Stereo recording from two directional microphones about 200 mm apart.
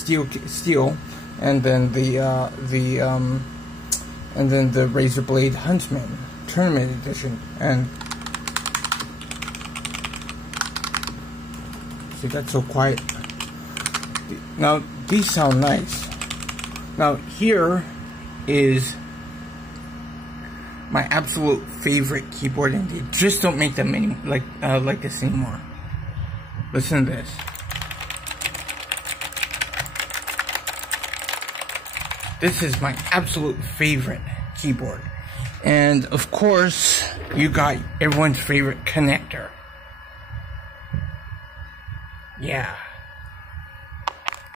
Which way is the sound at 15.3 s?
15° left (ahead or behind).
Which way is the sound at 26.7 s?
Centre (ahead or behind).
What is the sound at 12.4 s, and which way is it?
Speech, 15° left (ahead or behind).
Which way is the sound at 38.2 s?
10° right (ahead or behind).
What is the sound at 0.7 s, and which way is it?
Speech, 15° left (ahead or behind).